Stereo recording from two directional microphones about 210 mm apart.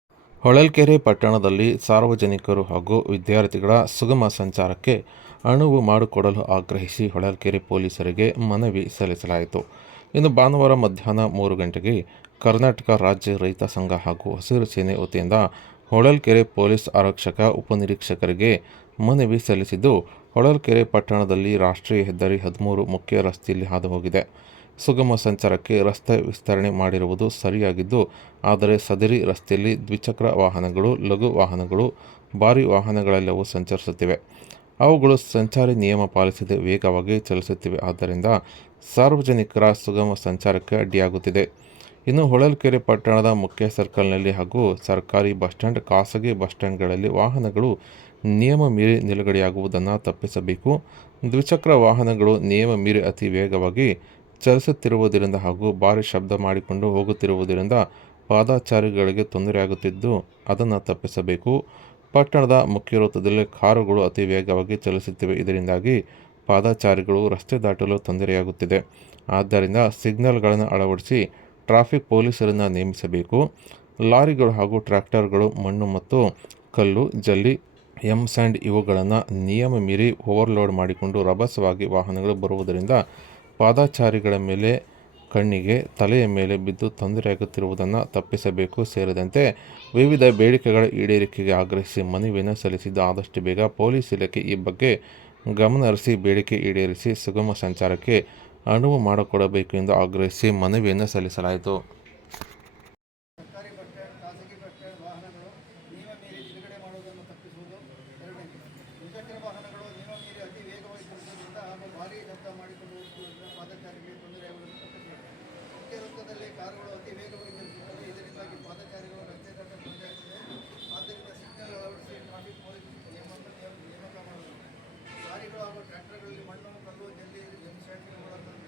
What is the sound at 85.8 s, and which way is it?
Speech, 40° right (ahead or behind).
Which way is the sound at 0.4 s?
40° right (ahead or behind).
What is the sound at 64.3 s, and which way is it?
Speech, 40° right (ahead or behind).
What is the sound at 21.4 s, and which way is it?
Speech, 40° right (ahead or behind).